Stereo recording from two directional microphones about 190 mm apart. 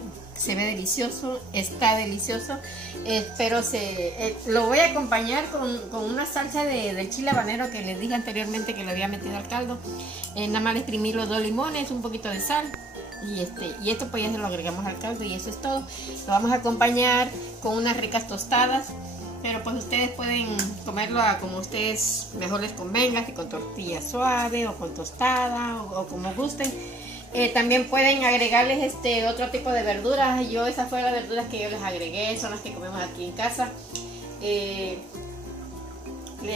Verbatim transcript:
Se ve delicioso, está delicioso. Espero se eh, lo voy a acompañar con, con una salsa de, de chile habanero que les dije anteriormente que lo había metido al caldo. Eh, nada más exprimir los dos limones, un poquito de sal. Y, este, y esto pues ya se lo agregamos al caldo y eso es todo. Lo vamos a acompañar con unas ricas tostadas. Pero pues ustedes pueden comerlo a como ustedes mejor les convenga, si con tortilla suave o con tostada o, o como gusten. Eh, también pueden agregarles este otro tipo de verduras. Yo esa fue la verduras que yo les agregué, son las que comemos aquí en casa. Eh,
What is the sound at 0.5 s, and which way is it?
A woman's voice, 20° left (ahead or behind).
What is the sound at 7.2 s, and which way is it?
A woman's voice, 10° left (ahead or behind).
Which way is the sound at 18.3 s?
35° left (ahead or behind).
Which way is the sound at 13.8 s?
10° left (ahead or behind).